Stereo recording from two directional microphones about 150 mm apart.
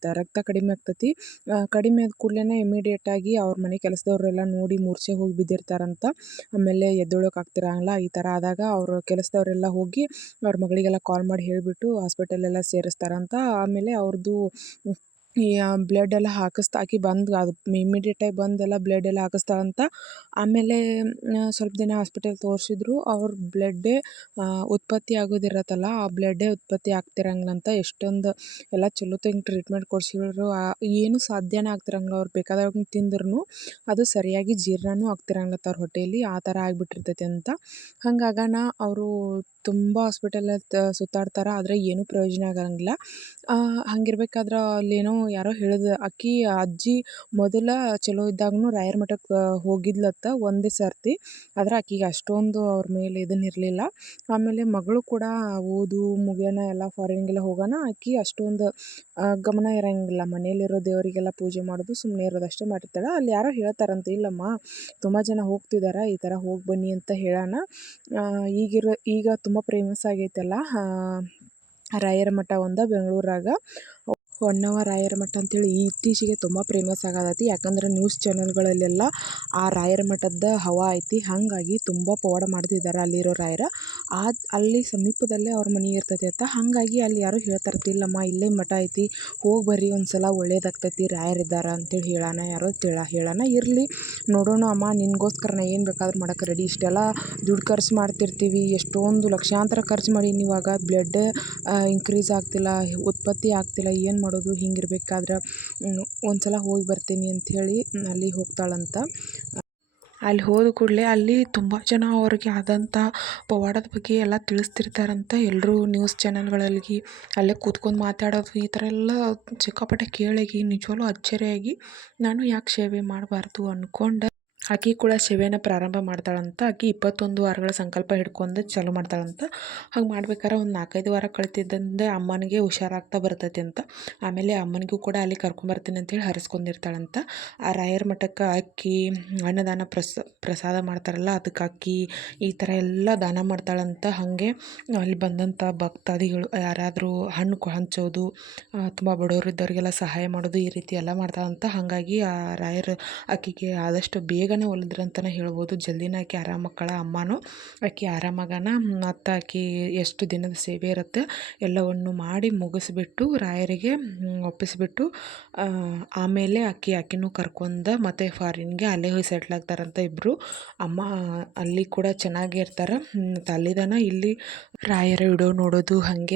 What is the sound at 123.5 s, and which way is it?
Speech, 50° right (ahead or behind).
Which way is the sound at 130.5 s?
55° right (ahead or behind).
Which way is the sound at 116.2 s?
30° right (ahead or behind).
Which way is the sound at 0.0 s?
25° right (ahead or behind).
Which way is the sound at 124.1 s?
30° right (ahead or behind).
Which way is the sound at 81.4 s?
15° right (ahead or behind).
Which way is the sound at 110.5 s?
80° right.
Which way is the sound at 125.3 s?
40° right (ahead or behind).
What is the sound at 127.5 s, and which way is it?
Speech, 60° right (ahead or behind).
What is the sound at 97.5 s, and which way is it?
Speech, 25° right (ahead or behind).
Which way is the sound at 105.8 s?
10° right (ahead or behind).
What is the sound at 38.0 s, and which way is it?
Speech, 20° right (ahead or behind).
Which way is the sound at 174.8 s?
50° right (ahead or behind).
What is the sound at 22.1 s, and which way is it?
Speech, 35° right (ahead or behind).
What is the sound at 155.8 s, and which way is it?
Speech, 30° right (ahead or behind).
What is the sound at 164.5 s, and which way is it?
Speech, 45° right (ahead or behind).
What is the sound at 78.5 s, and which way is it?
Speech, 40° right (ahead or behind).